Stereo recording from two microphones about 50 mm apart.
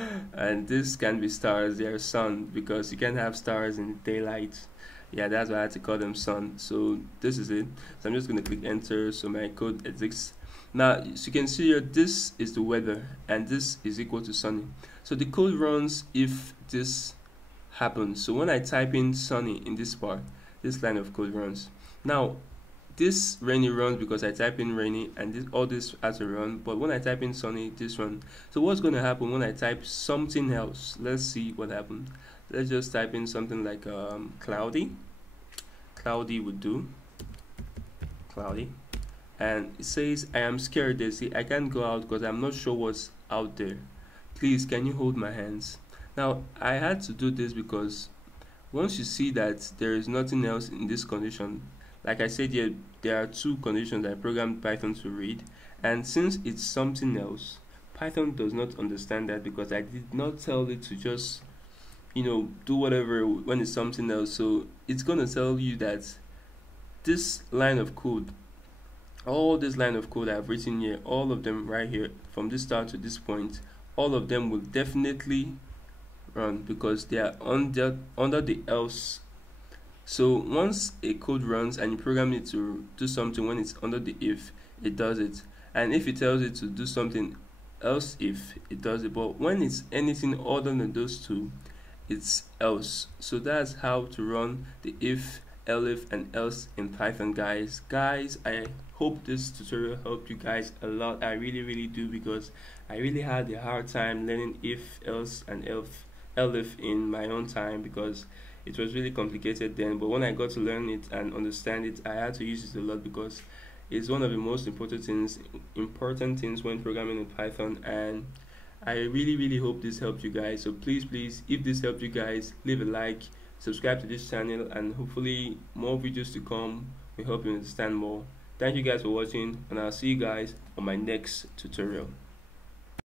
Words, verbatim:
And this can be stars, they are sun, because you can have stars in daylight. Yeah, that's why I had to call them sun. So this is it. So I'm just going to click enter, so my code exists. Now, so you can see here, this is the weather, and this is equal to sunny. So the code runs if this happens. So when I type in sunny in this part, this line of code runs. Now, this rainy runs because I type in rainy, and this, all this has to run. But when I type in sunny, this runs. So what's going to happen when I type something else? Let's see what happens. Let's just type in something like um, cloudy. Cloudy would do. Cloudy. And it says, I am scared, Daisy. I can't go out because I'm not sure what's out there. Please, can you hold my hands? Now, I had to do this because once you see that there is nothing else in this condition, like I said here, there are two conditions I programmed Python to read. And since it's something else, Python does not understand that because I did not tell it to just, you know, do whatever when it's something else. So it's going to tell you that this line of code, all this line of code I've written here, all of them right here from this start to this point, all of them will definitely run because they are under under the else. So once a code runs and you program it to do something when it's under the if, it does it. And if it tells it to do something else if, it does it. But when it's anything other than those two, it's else. So that's how to run the if, elif, and else in Python, guys. Guys, I hope this tutorial helped you guys a lot. I really really do, because I really had a hard time learning if, else, and elif, elif in my own time because it was really complicated then. But when I got to learn it and understand it, I had to use it a lot because it's one of the most important things important things when programming in Python. And I really really hope this helped you guys. So please please, if this helped you guys, leave a like, subscribe to this channel, and hopefully more videos to come will help you understand more. Thank you guys for watching, and I'll see you guys on my next tutorial.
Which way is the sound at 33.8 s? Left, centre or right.
Centre.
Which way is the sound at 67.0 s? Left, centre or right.
Centre.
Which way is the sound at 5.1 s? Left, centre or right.
Centre.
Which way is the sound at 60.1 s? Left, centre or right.
Left.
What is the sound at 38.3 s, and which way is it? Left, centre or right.
Speech, centre.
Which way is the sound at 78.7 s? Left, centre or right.
Left.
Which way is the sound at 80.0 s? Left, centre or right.
Centre.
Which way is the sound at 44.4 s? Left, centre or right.
Centre.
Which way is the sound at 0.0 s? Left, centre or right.
Centre.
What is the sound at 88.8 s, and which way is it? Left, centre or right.
Speech, centre.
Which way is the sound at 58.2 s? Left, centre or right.
Left.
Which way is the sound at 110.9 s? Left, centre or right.
Left.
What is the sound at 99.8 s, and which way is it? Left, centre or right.
Speech, left.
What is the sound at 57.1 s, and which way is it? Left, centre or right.
Speech, left.